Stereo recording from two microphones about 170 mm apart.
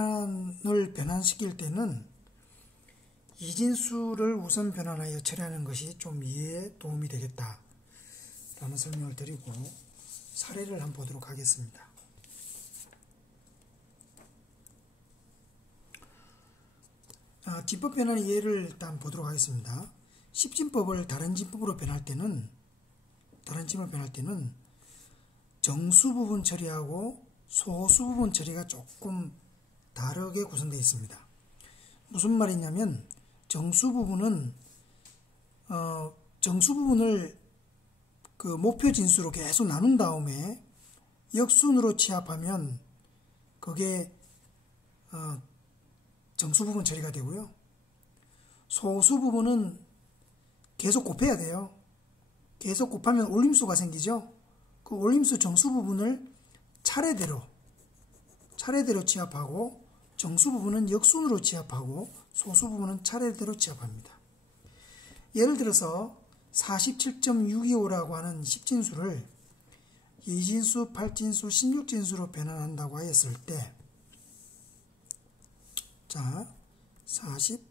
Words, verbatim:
을 변환시킬 때는 이진수를 우선 변환하여 처리하는 것이 좀 이해에 도움이 되겠다 라는 설명을 드리고 사례를 한번 보도록 하겠습니다. 아, 진법 변환의 예를 일단 보도록 하겠습니다. 십진법을 다른 진법으로 변할 때는 다른 진법을 변할 때는 정수 부분 처리하고 소수 부분 처리가 조금 다르게 구성되어 있습니다. 무슨 말이냐면 정수 부분은 어, 정수 부분을 그 목표 진수로 계속 나눈 다음에 역순으로 취합하면 그게 어, 정수 부분 처리가 되고요. 소수 부분은 계속 곱해야 돼요. 계속 곱하면 올림수가 생기죠. 그 올림수 정수 부분을 차례대로 차례대로 취합하고 정수 부분은 역순으로 취합하고 소수 부분은 차례대로 취합합니다. 예를 들어서 사십칠 점 육이오라고 하는 십진수를 이진수, 팔진수, 십육진수로 변환한다고 하였을 때 자, 사십,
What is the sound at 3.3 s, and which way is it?
Speech, centre (ahead or behind).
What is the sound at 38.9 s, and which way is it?
Speech, 35° left (ahead or behind).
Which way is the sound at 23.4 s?
30° left (ahead or behind).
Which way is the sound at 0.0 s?
30° left (ahead or behind).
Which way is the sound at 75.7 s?
30° left (ahead or behind).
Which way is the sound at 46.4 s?
30° left (ahead or behind).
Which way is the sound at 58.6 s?
25° left (ahead or behind).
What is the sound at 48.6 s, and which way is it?
Speech, 35° left (ahead or behind).